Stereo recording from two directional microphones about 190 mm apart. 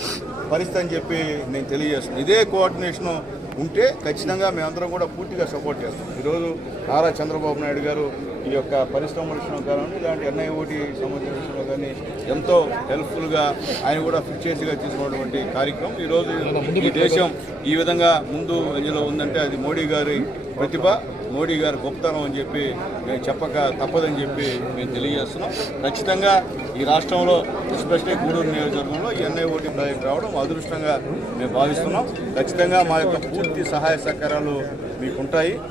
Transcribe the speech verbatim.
పరిస్థితి అని చెప్పి నేను తెలియజేస్తున్నాను. ఇదే కోఆర్డినేషను ఉంటే ఖచ్చితంగా మేమందరం కూడా పూర్తిగా సపోర్ట్ చేస్తాం. ఈరోజు నారా చంద్రబాబు నాయుడు గారు ఈ యొక్క పరిశ్రమల విషయంలో కానివ్వండి, ఇలాంటి ఎన్ఐఓటి సంబంధించిన విషయంలో కానీ ఎంతో హెల్ప్ఫుల్గా ఆయన కూడా ఫిక్చేసిగా తీసుకున్నటువంటి కార్యక్రమం. ఈరోజు ఈ దేశం ఈ విధంగా ముందు ఇందులో ఉందంటే అది మోడీ గారి ప్రతిభ, మోడీ గారి గొప్పతనం అని చెప్పి మేము చెప్పక తప్పదని చెప్పి మేము తెలియజేస్తున్నాం. ఖచ్చితంగా ఈ రాష్ట్రంలో ఎస్పెషల్లీ గూడూరు నియోజకవర్గంలో ఎన్ఐఓటి ప్రాజెక్ట్ రావడం అదృష్టంగా మేము భావిస్తున్నాం. ఖచ్చితంగా మా యొక్క పూర్తి సహాయ సహకారాలు మీకు ఉంటాయి.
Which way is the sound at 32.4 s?
5° right (ahead or behind).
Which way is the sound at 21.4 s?
25° left (ahead or behind).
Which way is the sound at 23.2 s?
30° left (ahead or behind).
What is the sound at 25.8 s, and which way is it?
A man's voice, 30° left (ahead or behind).